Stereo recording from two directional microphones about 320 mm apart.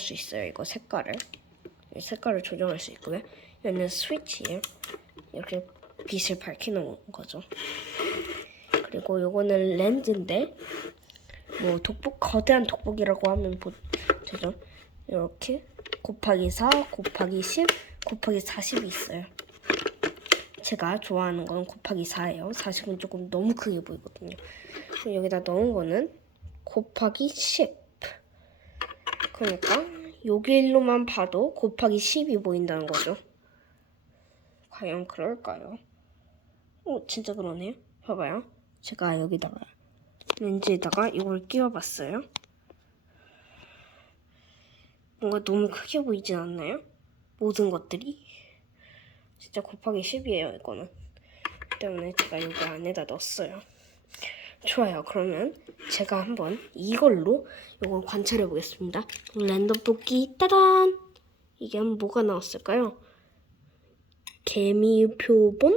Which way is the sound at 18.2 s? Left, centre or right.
Centre.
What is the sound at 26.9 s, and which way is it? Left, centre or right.
Speech, centre.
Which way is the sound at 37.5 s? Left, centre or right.
Centre.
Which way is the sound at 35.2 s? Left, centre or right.
Right.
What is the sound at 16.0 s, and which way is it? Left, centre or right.
Speech, centre.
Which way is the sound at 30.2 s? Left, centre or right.
Centre.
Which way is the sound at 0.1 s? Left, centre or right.
Centre.